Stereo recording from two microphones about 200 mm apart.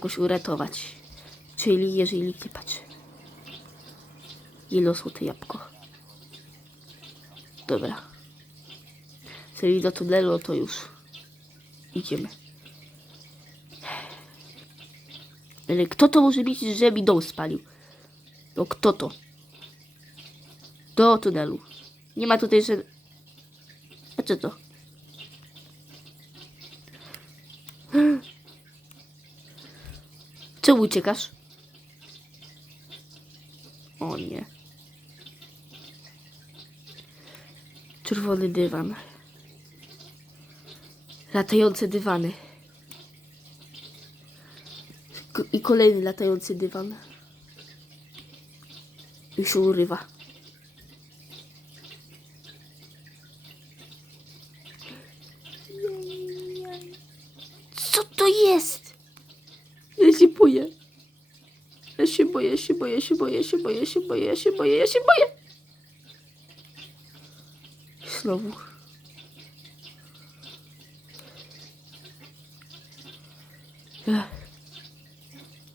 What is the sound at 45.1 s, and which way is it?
Speech, 15° left (ahead or behind).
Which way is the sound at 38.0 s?
5° left (ahead or behind).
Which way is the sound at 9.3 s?
10° left (ahead or behind).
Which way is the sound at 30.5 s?
Centre (ahead or behind).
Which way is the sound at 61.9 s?
Centre (ahead or behind).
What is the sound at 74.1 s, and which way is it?
Speech, 5° left (ahead or behind).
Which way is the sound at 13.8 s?
5° left (ahead or behind).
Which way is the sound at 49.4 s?
15° left (ahead or behind).